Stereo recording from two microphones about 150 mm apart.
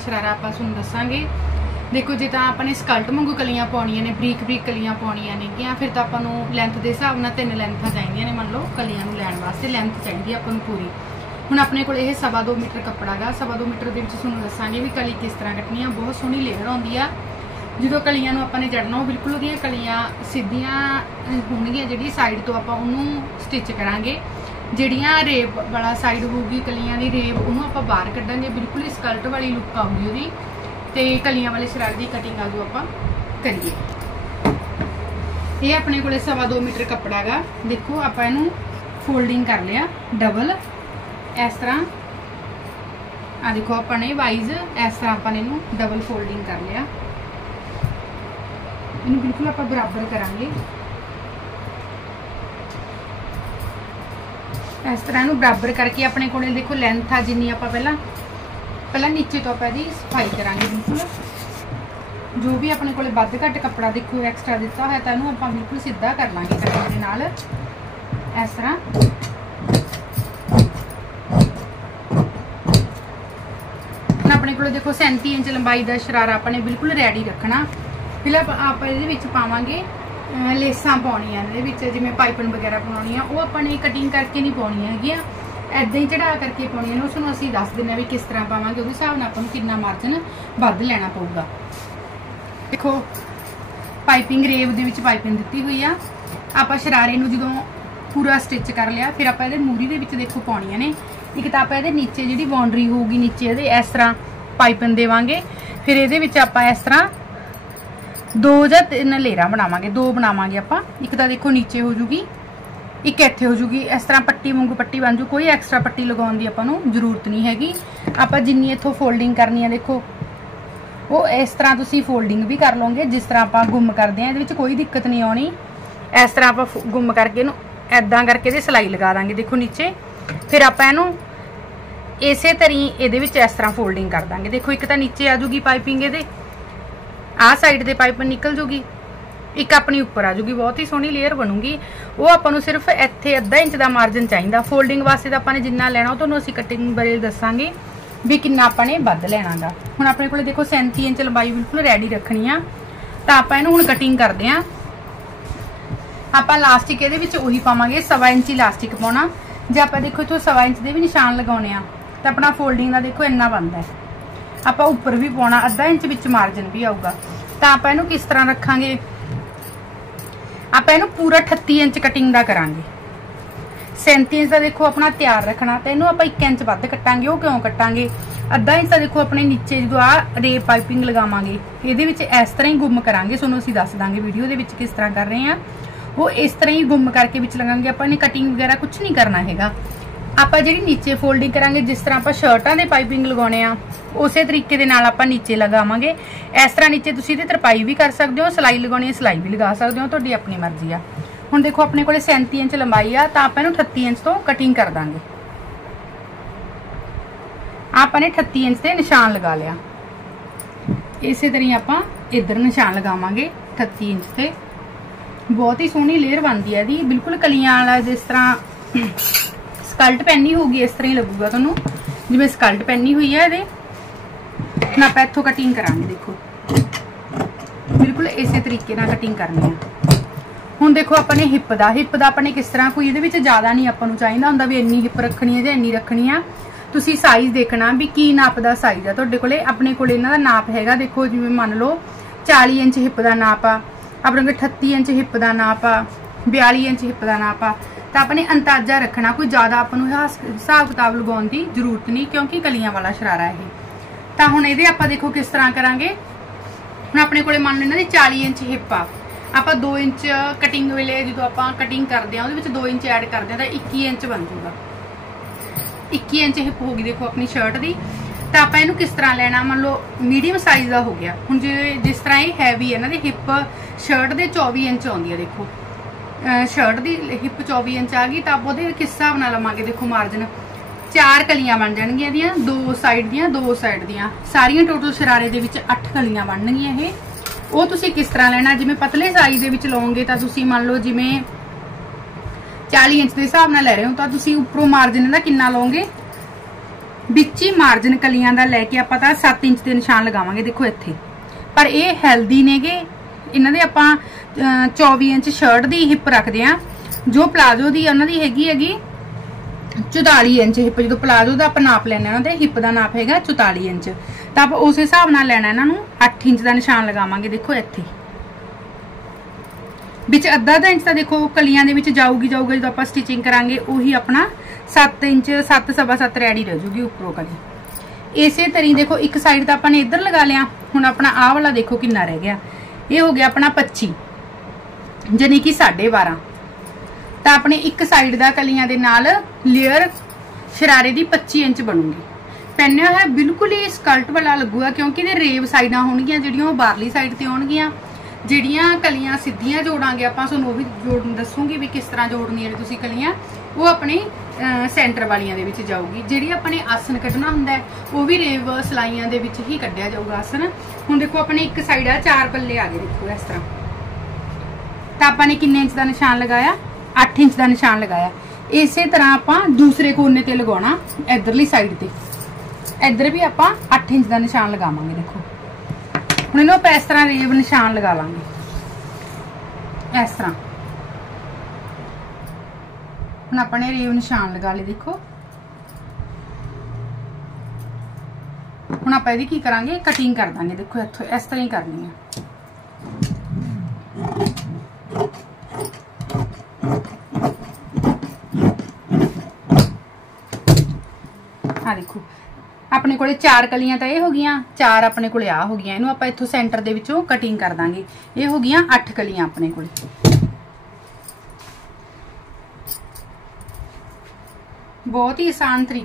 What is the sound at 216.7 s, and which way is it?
A woman's voice, 25° right (ahead or behind).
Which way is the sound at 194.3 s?
10° right (ahead or behind).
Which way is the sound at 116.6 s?
30° right (ahead or behind).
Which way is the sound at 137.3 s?
Centre (ahead or behind).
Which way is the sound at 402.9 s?
5° left (ahead or behind).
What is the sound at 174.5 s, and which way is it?
A woman's voice, 15° right (ahead or behind).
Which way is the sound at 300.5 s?
5° left (ahead or behind).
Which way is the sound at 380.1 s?
10° right (ahead or behind).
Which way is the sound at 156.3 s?
30° right (ahead or behind).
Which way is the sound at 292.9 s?
20° right (ahead or behind).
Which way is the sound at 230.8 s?
10° right (ahead or behind).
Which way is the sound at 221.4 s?
40° right (ahead or behind).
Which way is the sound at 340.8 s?
10° right (ahead or behind).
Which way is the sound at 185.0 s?
20° right (ahead or behind).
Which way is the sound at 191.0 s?
20° right (ahead or behind).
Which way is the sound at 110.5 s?
20° right (ahead or behind).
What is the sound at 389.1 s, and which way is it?
A woman's voice, centre (ahead or behind).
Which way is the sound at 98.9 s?
15° right (ahead or behind).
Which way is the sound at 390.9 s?
10° right (ahead or behind).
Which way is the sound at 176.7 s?
25° right (ahead or behind).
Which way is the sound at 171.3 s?
15° right (ahead or behind).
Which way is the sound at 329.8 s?
5° right (ahead or behind).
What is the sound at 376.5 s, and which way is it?
A woman's voice, 10° right (ahead or behind).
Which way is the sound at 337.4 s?
15° right (ahead or behind).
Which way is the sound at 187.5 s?
20° right (ahead or behind).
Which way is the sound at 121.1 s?
25° right (ahead or behind).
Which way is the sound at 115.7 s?
15° right (ahead or behind).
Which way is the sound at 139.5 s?
5° left (ahead or behind).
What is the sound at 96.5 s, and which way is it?
A woman's voice, 20° right (ahead or behind).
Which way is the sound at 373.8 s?
25° right (ahead or behind).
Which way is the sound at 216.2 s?
45° right (ahead or behind).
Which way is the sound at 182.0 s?
20° right (ahead or behind).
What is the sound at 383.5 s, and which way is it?
A woman's voice, 20° right (ahead or behind).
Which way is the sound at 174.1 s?
Centre (ahead or behind).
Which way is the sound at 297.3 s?
5° left (ahead or behind).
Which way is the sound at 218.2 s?
10° left (ahead or behind).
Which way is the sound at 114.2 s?
10° right (ahead or behind).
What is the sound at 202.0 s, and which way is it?
A woman's voice, 20° right (ahead or behind).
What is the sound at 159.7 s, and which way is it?
A woman's voice, 20° right (ahead or behind).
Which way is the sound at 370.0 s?
45° right (ahead or behind).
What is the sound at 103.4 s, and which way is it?
A woman's voice, 5° right (ahead or behind).